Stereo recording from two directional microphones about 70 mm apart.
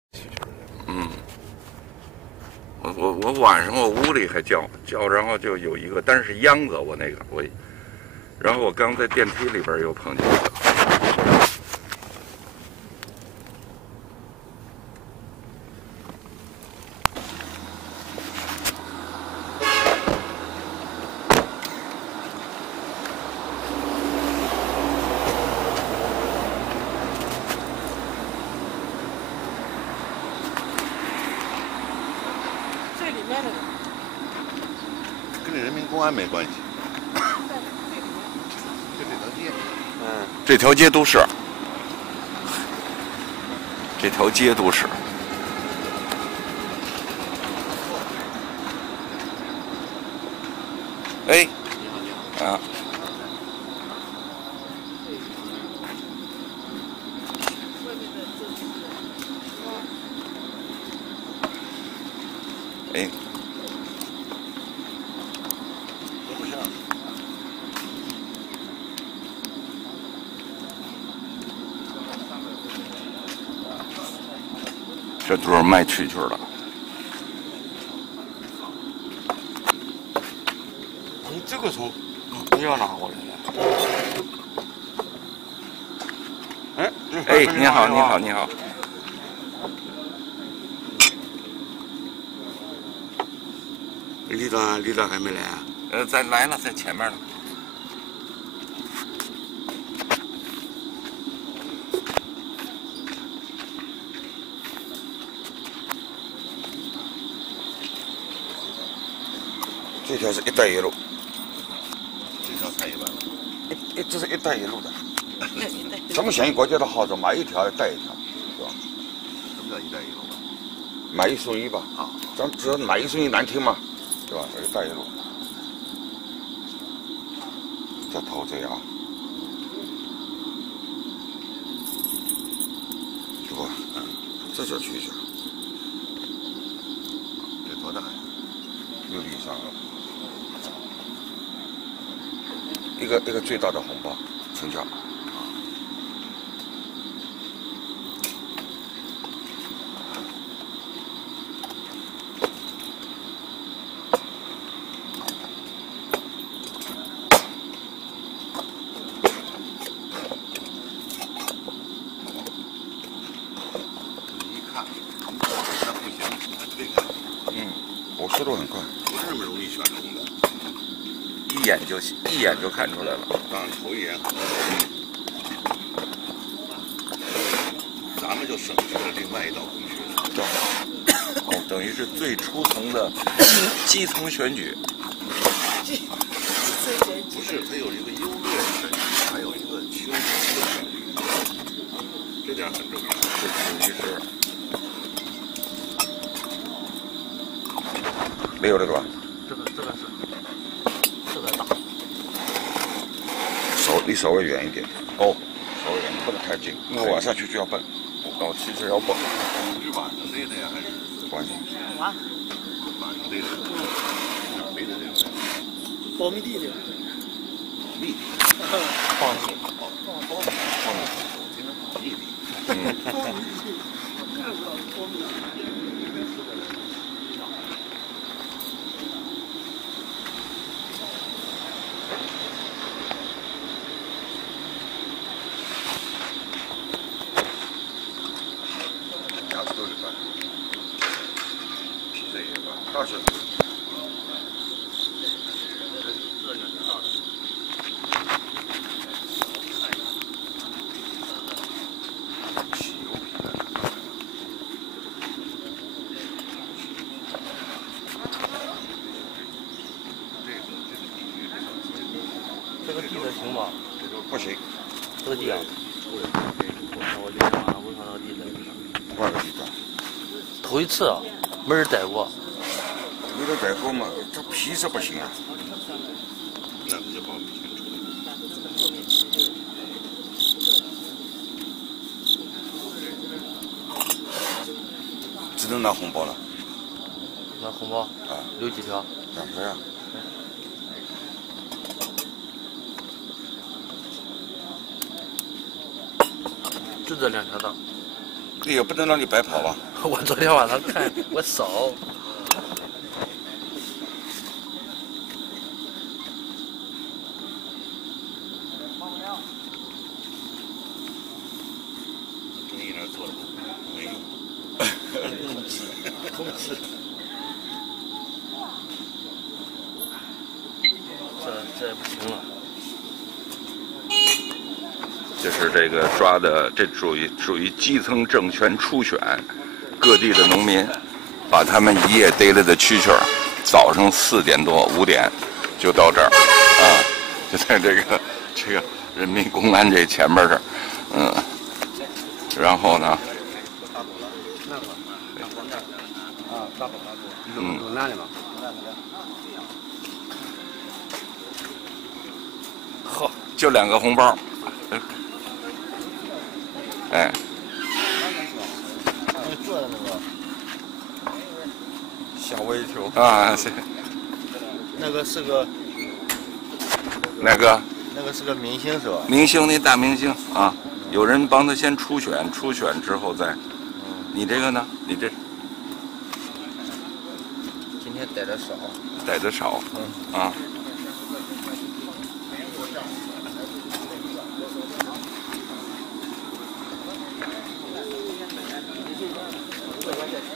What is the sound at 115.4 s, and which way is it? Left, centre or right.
Speech, centre.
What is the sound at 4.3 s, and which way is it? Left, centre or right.
A man's voice, left.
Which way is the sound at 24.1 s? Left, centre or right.
Centre.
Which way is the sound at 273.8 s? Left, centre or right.
Right.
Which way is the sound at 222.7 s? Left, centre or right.
Centre.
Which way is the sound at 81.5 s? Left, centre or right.
Centre.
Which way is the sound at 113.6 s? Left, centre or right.
Centre.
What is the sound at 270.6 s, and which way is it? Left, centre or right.
Speech, centre.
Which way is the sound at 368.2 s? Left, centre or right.
Centre.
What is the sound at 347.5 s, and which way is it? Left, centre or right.
Speech, centre.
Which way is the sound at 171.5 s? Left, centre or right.
Centre.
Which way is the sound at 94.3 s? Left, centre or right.
Centre.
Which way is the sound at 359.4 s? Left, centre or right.
Centre.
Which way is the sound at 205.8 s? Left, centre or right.
Left.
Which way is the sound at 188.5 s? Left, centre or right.
Centre.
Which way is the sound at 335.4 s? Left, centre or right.
Centre.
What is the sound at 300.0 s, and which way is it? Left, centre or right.
A man's voice, left.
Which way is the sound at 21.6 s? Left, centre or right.
Centre.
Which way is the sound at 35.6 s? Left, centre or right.
Right.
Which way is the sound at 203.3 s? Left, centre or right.
Centre.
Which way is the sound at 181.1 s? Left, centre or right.
Centre.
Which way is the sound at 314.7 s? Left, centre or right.
Right.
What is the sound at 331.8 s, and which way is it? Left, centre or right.
Speech, left.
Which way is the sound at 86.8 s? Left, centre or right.
Centre.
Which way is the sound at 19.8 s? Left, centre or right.
Centre.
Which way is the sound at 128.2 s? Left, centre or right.
Centre.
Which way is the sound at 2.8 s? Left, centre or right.
Centre.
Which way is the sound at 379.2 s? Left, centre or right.
Centre.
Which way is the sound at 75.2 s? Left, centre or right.
Centre.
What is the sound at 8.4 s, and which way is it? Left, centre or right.
A man's voice, left.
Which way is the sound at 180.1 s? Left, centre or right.
Centre.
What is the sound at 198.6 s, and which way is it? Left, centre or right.
Speech, centre.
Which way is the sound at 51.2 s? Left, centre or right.
Centre.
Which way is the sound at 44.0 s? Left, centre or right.
Centre.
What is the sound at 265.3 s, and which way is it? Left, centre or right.
Speech, left.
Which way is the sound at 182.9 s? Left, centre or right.
Centre.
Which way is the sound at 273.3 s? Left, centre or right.
Centre.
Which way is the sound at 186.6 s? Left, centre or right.
Centre.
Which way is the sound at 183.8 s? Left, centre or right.
Centre.